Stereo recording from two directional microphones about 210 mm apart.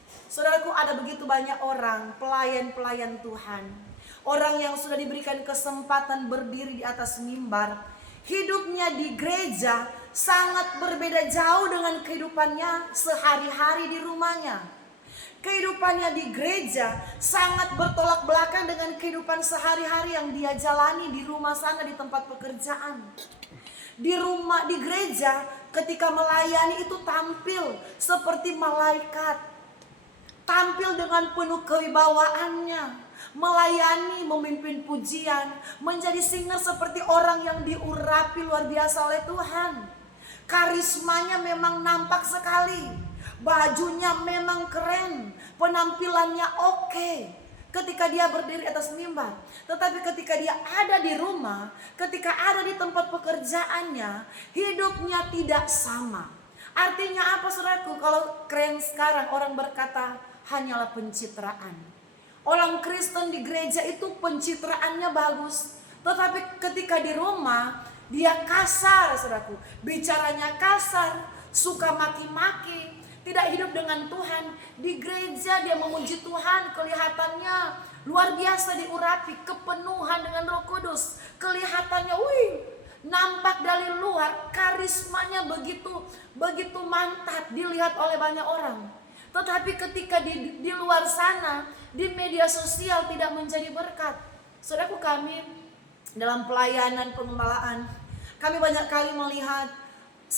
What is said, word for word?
Saudaraku, ada begitu banyak orang, pelayan-pelayan Tuhan, orang yang sudah diberikan kesempatan berdiri di atas mimbar. Hidupnya di gereja sangat berbeda jauh dengan kehidupannya sehari-hari di rumahnya. Kehidupannya di gereja sangat bertolak belakang dengan kehidupan sehari-hari yang dia jalani di rumah sana, di tempat pekerjaan. Di rumah, di gereja, ketika melayani itu tampil seperti malaikat. Tampil dengan penuh kewibawaannya, melayani, memimpin pujian, menjadi singer seperti orang yang diurapi luar biasa oleh Tuhan. Karismanya memang nampak sekali, bajunya memang keren, penampilannya oke ketika dia berdiri atas mimbar. Tetapi ketika dia ada di rumah, ketika ada di tempat pekerjaannya, hidupnya tidak sama. Artinya apa, saudaraku? Kalau keren sekarang orang berkata hanyalah pencitraan. Orang Kristen di gereja itu pencitraannya bagus, tetapi ketika di rumah dia kasar, saudaraku. Bicaranya kasar, suka maki-maki, tidak hidup dengan Tuhan. Di gereja dia memuji Tuhan, kelihatannya luar biasa diurapi, kepenuhan dengan Roh Kudus. Kelihatannya, wih, nampak dari luar, karismanya begitu begitu mantap dilihat oleh banyak orang. Tetapi ketika di, di luar sana, di media sosial tidak menjadi berkat. Saudaraku, kami dalam pelayanan pengembalaan, kami banyak kali melihat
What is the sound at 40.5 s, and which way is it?
A woman's voice, 15° left (ahead or behind).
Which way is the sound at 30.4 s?
15° left (ahead or behind).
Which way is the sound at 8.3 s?
15° left (ahead or behind).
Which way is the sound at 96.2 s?
10° left (ahead or behind).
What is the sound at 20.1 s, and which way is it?
Speech, 10° left (ahead or behind).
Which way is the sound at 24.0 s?
10° left (ahead or behind).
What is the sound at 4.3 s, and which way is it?
A woman's voice, 10° left (ahead or behind).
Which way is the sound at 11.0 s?
10° left (ahead or behind).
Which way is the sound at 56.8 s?
10° left (ahead or behind).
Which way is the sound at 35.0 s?
10° left (ahead or behind).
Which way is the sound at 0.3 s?
10° left (ahead or behind).